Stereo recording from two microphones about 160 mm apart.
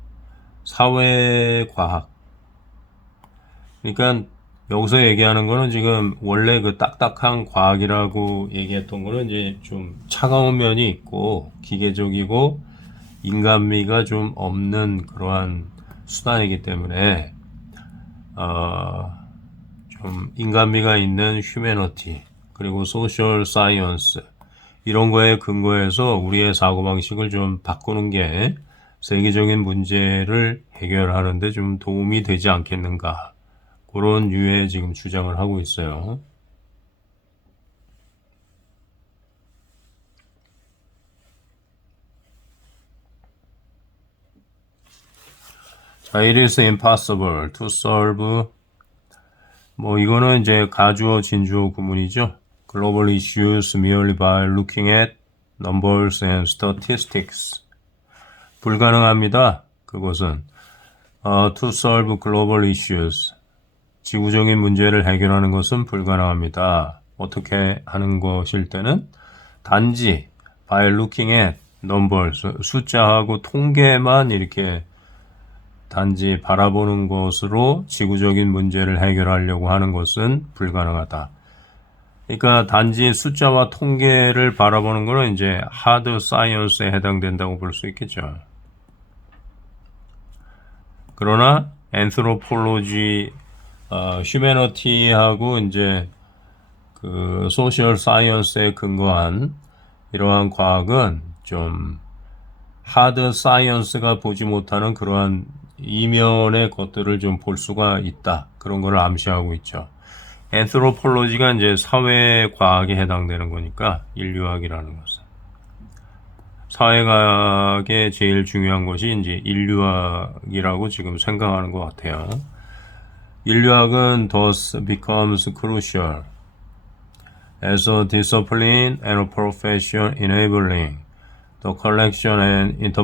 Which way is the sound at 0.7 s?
20° left (ahead or behind).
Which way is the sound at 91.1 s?
15° left (ahead or behind).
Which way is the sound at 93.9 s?
30° left (ahead or behind).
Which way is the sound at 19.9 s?
20° left (ahead or behind).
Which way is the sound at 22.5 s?
20° left (ahead or behind).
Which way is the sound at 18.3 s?
20° left (ahead or behind).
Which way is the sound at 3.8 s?
20° left (ahead or behind).